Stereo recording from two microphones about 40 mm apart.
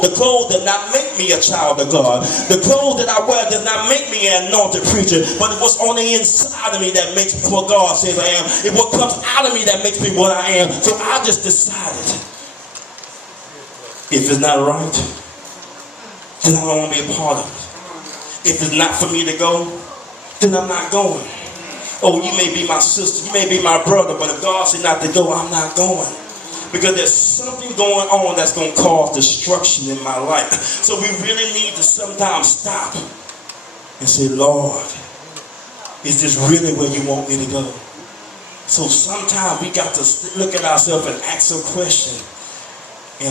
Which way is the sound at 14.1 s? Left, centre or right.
Left.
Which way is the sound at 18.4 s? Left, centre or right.
Left.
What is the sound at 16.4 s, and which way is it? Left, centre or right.
A man's voice, left.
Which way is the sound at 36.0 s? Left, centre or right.
Left.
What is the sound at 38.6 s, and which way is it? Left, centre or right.
A man's voice, left.